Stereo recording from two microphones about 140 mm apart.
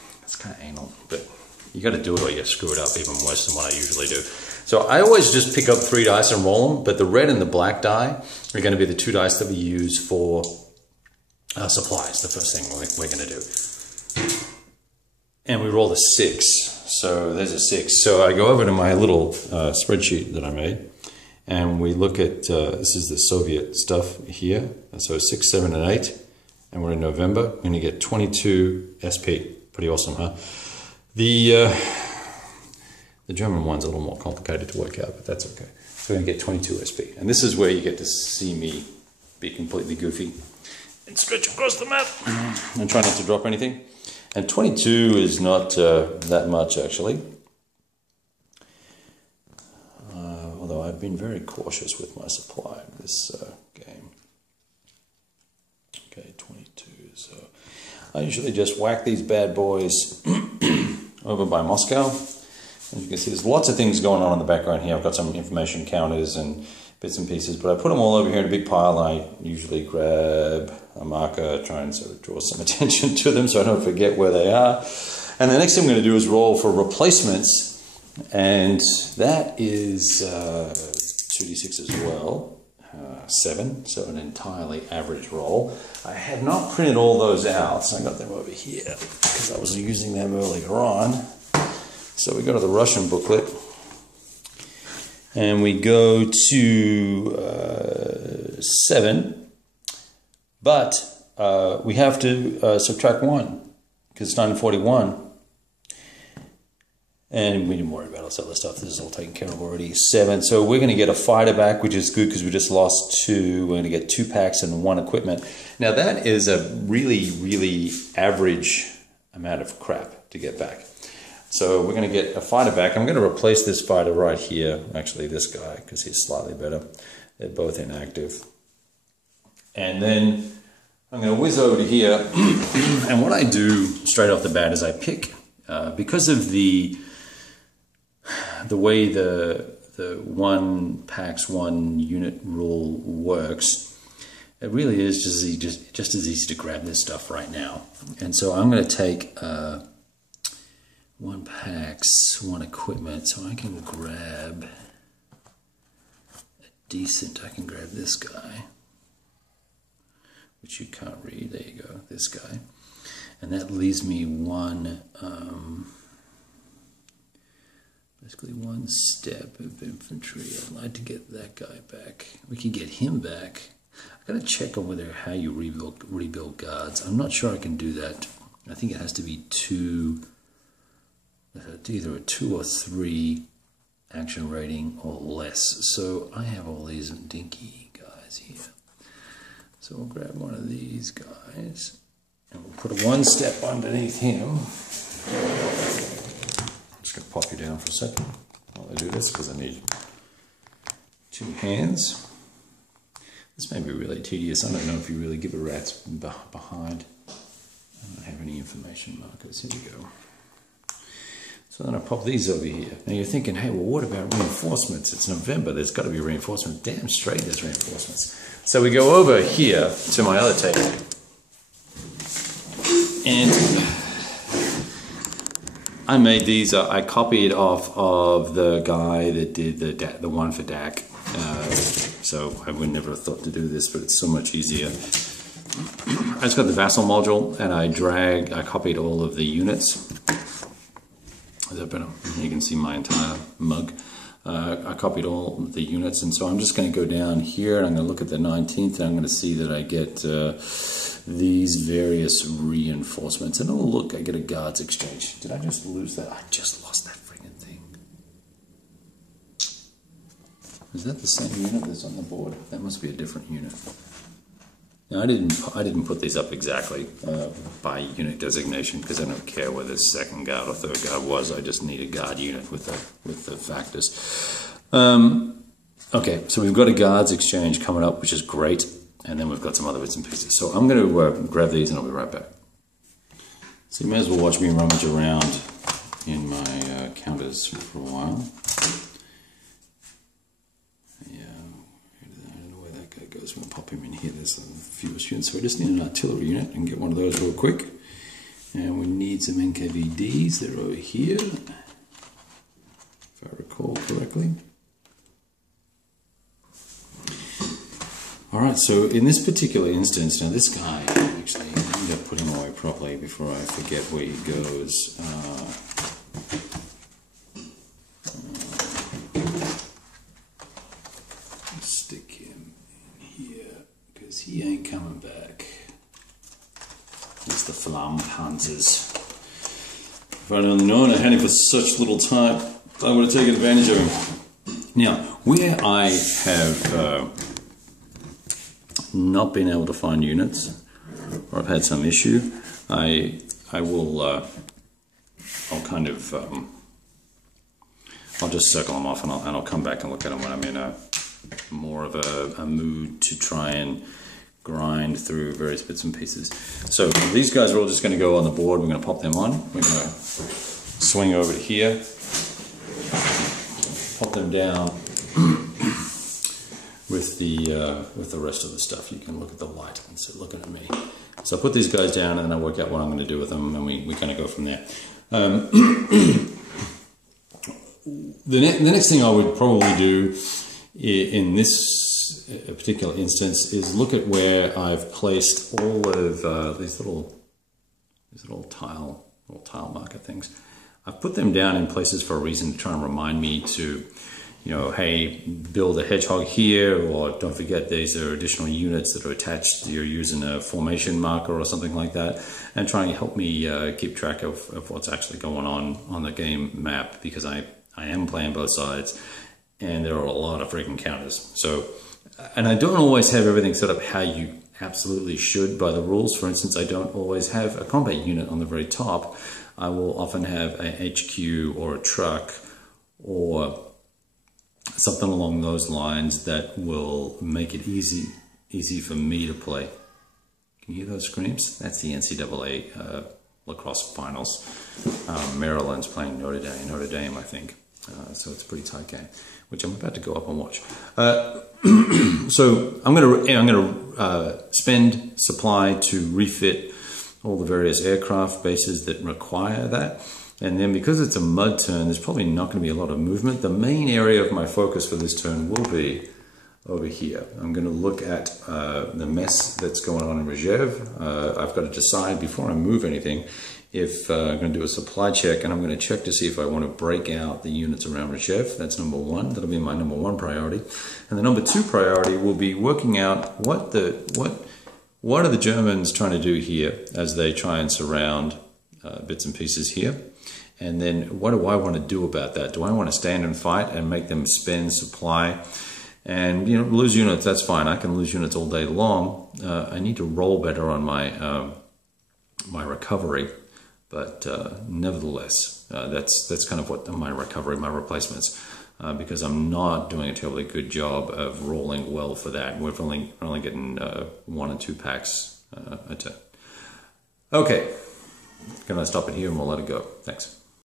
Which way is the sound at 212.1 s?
5° right (ahead or behind).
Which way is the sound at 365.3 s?
25° left (ahead or behind).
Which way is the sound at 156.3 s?
10° left (ahead or behind).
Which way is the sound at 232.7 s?
20° left (ahead or behind).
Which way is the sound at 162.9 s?
Centre (ahead or behind).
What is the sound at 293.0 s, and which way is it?
Speech, 80° left.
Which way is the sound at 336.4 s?
10° right (ahead or behind).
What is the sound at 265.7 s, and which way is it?
Speech, 20° left (ahead or behind).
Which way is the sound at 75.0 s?
5° right (ahead or behind).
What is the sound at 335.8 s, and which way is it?
Speech, 40° left (ahead or behind).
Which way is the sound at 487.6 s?
10° left (ahead or behind).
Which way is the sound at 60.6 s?
15° right (ahead or behind).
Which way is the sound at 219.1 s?
10° right (ahead or behind).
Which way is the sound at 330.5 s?
80° left.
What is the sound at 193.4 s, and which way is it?
Speech, 20° right (ahead or behind).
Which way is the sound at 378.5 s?
45° left (ahead or behind).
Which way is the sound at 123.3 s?
5° left (ahead or behind).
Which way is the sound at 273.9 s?
35° left (ahead or behind).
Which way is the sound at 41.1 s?
10° right (ahead or behind).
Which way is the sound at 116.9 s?
10° right (ahead or behind).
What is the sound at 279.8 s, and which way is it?
Speech, 5° left (ahead or behind).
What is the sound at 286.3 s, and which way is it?
Speech, 75° left (ahead or behind).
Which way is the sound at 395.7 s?
5° left (ahead or behind).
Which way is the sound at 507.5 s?
15° left (ahead or behind).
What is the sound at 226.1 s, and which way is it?
Speech, centre (ahead or behind).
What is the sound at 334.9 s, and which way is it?
Speech, 60° left (ahead or behind).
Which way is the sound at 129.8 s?
10° right (ahead or behind).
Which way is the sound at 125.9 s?
15° left (ahead or behind).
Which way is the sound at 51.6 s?
5° right (ahead or behind).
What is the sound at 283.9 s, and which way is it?
Speech, 75° left (ahead or behind).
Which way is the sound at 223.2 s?
45° left (ahead or behind).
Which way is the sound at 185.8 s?
5° left (ahead or behind).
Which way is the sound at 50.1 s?
5° right (ahead or behind).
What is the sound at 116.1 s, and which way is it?
Speech, 5° left (ahead or behind).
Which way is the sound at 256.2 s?
40° left (ahead or behind).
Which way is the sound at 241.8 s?
5° left (ahead or behind).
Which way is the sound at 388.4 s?
5° left (ahead or behind).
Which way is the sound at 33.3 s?
5° right (ahead or behind).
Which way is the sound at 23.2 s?
5° right (ahead or behind).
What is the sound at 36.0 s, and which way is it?
Speech, 20° right (ahead or behind).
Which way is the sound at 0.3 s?
5° left (ahead or behind).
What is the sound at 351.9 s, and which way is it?
Speech, 10° left (ahead or behind).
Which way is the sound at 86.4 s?
15° right (ahead or behind).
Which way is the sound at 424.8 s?
15° left (ahead or behind).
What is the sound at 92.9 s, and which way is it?
Speech, centre (ahead or behind).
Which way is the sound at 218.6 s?
10° left (ahead or behind).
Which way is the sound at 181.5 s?
Centre (ahead or behind).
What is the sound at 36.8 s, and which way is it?
Speech, centre (ahead or behind).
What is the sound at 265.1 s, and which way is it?
Speech, 40° left (ahead or behind).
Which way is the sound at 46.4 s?
5° left (ahead or behind).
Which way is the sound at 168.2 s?
10° left (ahead or behind).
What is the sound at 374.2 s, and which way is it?
Speech, 50° left (ahead or behind).